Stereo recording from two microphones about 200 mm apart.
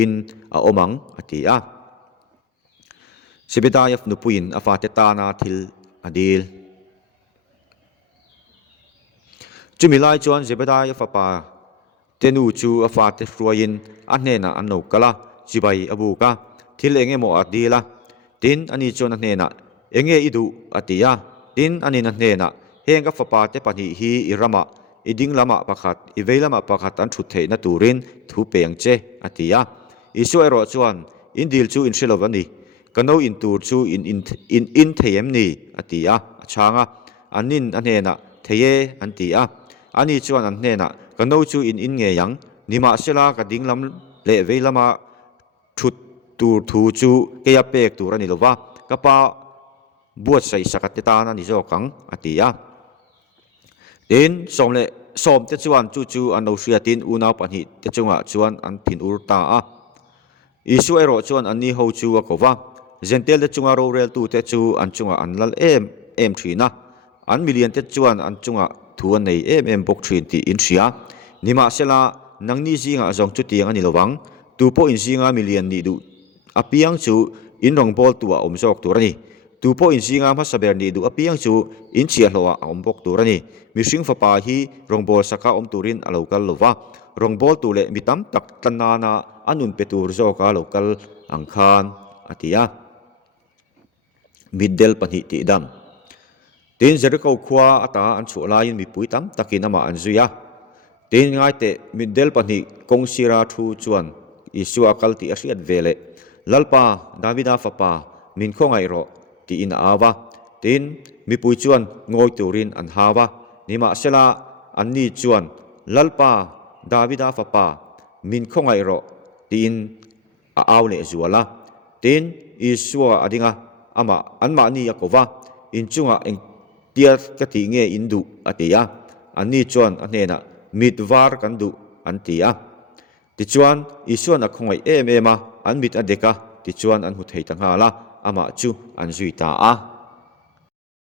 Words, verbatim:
in a omang atia Sebedayaf nupuin afatetana thil adil Chumilai chuan Zebedayaf apa tenu chu afate fruain anena anno kala jibai abuka thil enge mo adila tin ani chon anena enge idu atia tin ani na nena henga fapate pani hi irama iding lama pakhat iveilama pakhat an thu theina turin thu pengche atia isu ero chuan indil chu in shilovani kano in tur chu in in in in theyem ni atia achanga anin anena theye antia ani chuan an nena kano chu in in nge yang nima sela ka dinglam le veilama thut tur thu chu keya pek turani lova kapa buat sai sakateta ni zo kang atia tin somle som te chuan chu chu anno hriatin una pani te chunga chuan an thin urta a isu ero chuan ani ho chu akova zentel te chunga ro rel tu te chu an chunga anlal em em thina an million te chuan an chunga thuan nei em em bok thin ti in ria nima sela nangni jinga zong chu tiang ani lowang tu po in jinga million ni du apiang chu in rong bol tu a om jok turani tu po in jinga ma saber ni du apiang chu in chia hlowa om bok turani mishing fa pa hi rong bol saka om turin alokal lova rong bol tu le mitam tak tanana anun petur zoka lokal angkhan atia middel pani ti dam tin Jericho khwa ata an chu lain mi puitam takinama anzuya tin ngai te middel pani kongsira thu chuan isu akal ti asiat vele lalpa davida fapa min khongai ro ti in awa tin mi pui chuan ngoi turin an hawa nima sela anni chuan lalpa davida fapa min khongai ro ti in a awle zuala tin isua adinga ama anma ni yakova in chunga eng tia kati nge indu atia anni chuan anena midwar kandu antia ti chuan isuan a khongai em ema an mit adeka ti chuan an hu thei tanga la ama chu an zui ta a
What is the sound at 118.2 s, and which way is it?
A man's voice, 45° left (ahead or behind).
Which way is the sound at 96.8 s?
45° left (ahead or behind).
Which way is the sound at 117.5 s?
45° left (ahead or behind).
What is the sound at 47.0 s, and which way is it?
Speech, 50° left (ahead or behind).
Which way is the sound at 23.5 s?
50° left (ahead or behind).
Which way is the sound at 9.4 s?
55° left (ahead or behind).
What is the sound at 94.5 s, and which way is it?
A man's voice, 45° left (ahead or behind).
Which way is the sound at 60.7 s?
50° left (ahead or behind).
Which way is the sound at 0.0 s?
50° left (ahead or behind).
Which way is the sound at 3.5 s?
55° left (ahead or behind).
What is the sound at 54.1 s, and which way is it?
Speech, 50° left (ahead or behind).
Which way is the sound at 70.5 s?
50° left (ahead or behind).